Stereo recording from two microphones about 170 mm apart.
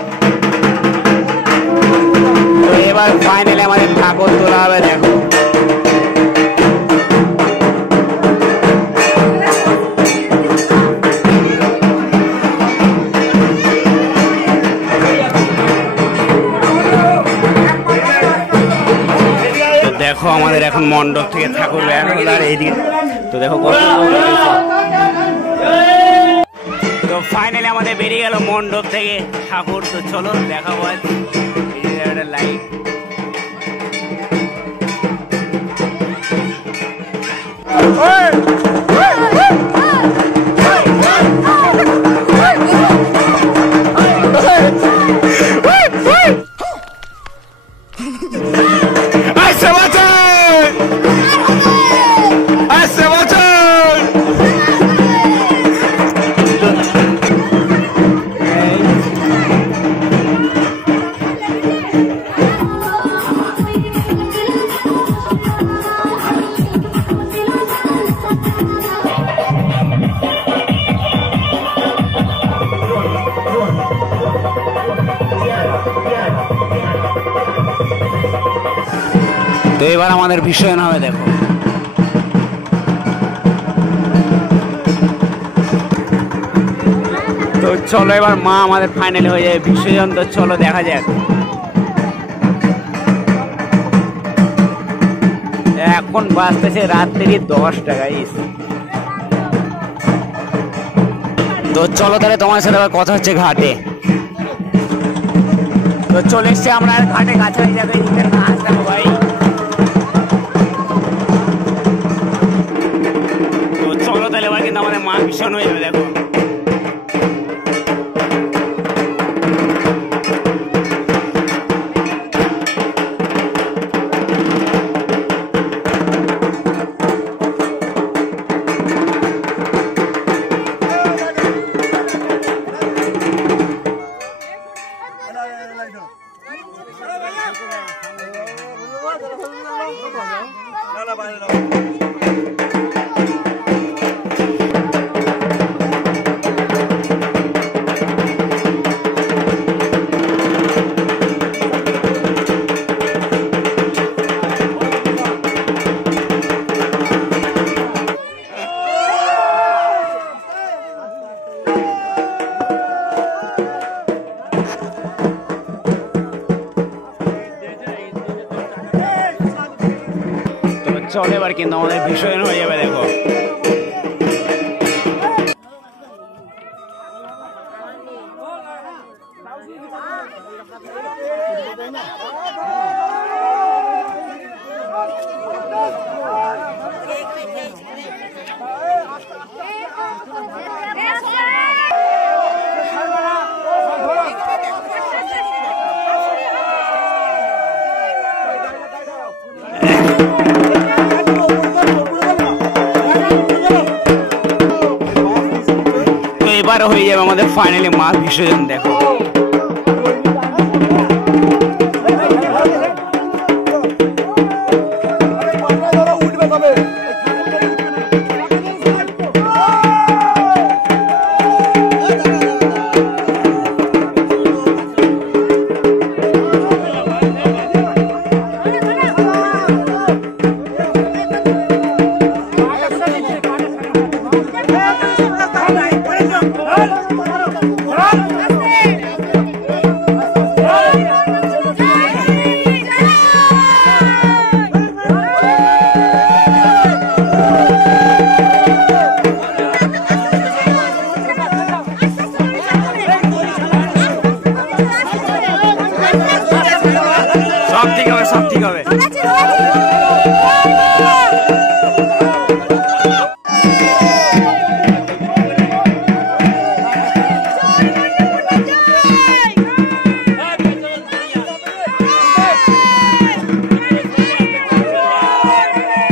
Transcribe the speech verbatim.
তো এবার ফাইনালি আমাদের ঠাকুর তোলা হবে। দেখো দেখো আমাদের এখন মণ্ডপ থেকে ঠাকুর বের হলো আর এইদিকে তো দেখো কত। তো ফাইনালি আমাদের বেরিয়ে গেল মণ্ডপ থেকে ঠাকুর। তো চলো দেখাবো একটা লাইট। তো এবার আমাদের ভীষণ হবে। দেখো তো চলো এবার মা আমাদের ফাইনালি হয়ে যাবে বিসর্জন। তো চলো দেখা যাক। এখন বাজতেছে রাত্রি দশটা গাইস। তো চলো তাহলে তোমার সাথে আবার কথা হচ্ছে ঘাটে। তো চলে এসছি আমরা ঘাটে কাছাকাছি যাবে। নাচ দেখো ভাই। তো চলো তাহলে এবার কিন্তু আমাদের মা ভীষণ হয়ে যাবে। দেখো চলে এবার কিন্তু আমাদের ভীষণ হয়ে যাবে। দেখো এবার হয়ে যাবে আমাদের ফাইনালি মা বিসর্জন। দেখো সব ঠিক হবে।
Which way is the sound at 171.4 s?
10° left (ahead or behind).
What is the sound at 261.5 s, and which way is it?
Music, 55° right (ahead or behind).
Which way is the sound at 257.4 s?
5° left (ahead or behind).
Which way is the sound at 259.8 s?
50° right (ahead or behind).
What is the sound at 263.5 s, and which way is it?
Music, 70° right (ahead or behind).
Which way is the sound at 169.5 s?
65° right (ahead or behind).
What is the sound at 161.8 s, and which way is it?
Music, 50° right (ahead or behind).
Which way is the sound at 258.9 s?
25° right (ahead or behind).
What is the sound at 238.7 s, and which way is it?
Music, 75° right (ahead or behind).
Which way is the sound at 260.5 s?
35° right (ahead or behind).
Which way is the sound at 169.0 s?
40° right (ahead or behind).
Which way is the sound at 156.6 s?
15° right (ahead or behind).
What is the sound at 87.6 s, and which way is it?
Speech, 5° left (ahead or behind).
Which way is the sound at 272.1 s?
60° right (ahead or behind).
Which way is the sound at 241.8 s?
80° right.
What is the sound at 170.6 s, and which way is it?
Music, 25° right (ahead or behind).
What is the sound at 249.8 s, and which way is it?
Music, 60° right (ahead or behind).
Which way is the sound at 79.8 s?
25° left (ahead or behind).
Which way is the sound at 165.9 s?
30° right (ahead or behind).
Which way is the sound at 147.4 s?
10° right (ahead or behind).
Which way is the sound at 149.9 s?
20° right (ahead or behind).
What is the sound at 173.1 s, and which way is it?
Music, 50° right (ahead or behind).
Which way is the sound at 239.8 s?
50° right (ahead or behind).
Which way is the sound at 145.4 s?
10° right (ahead or behind).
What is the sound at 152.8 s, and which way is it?
Music, 30° right (ahead or behind).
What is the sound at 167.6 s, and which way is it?
Music, 45° left (ahead or behind).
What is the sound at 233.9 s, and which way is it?
Music, 75° right (ahead or behind).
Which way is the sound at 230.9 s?
65° right (ahead or behind).